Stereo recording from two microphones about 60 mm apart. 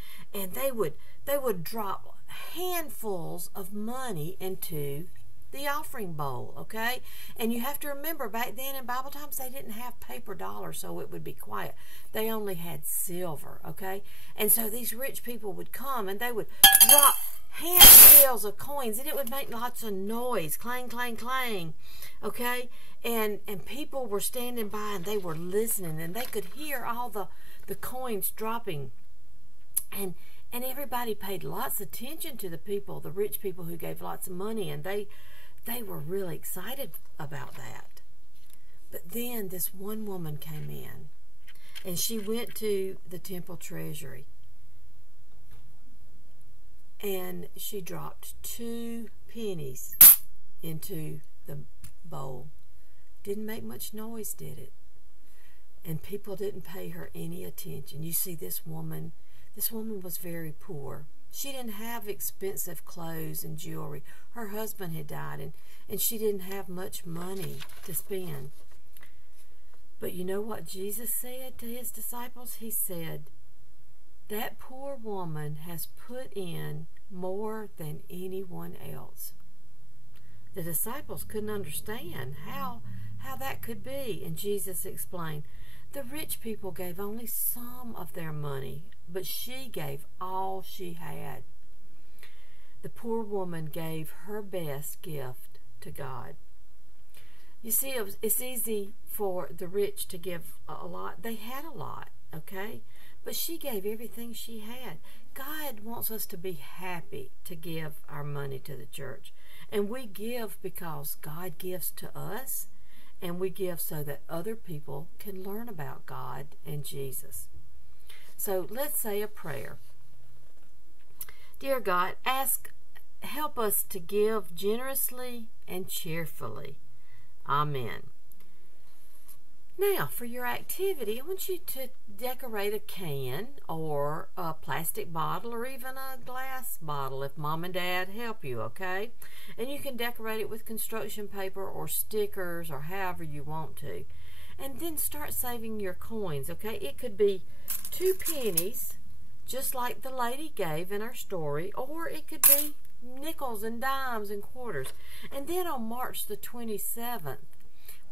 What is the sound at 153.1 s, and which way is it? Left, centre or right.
Speech, centre.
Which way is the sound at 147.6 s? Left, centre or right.
Right.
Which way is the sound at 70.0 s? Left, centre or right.
Centre.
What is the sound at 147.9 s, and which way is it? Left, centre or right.
Speech, right.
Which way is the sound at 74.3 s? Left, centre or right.
Centre.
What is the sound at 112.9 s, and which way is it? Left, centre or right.
A woman's voice, centre.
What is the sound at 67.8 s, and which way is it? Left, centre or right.
Speech, centre.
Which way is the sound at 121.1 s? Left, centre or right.
Centre.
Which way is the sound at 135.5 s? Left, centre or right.
Centre.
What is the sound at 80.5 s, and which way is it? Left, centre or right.
Speech, centre.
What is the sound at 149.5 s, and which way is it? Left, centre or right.
Speech, centre.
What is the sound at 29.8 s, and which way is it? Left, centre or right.
A woman's voice, centre.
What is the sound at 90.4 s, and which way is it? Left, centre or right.
Speech, centre.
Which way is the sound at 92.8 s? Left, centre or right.
Centre.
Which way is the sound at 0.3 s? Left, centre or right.
Centre.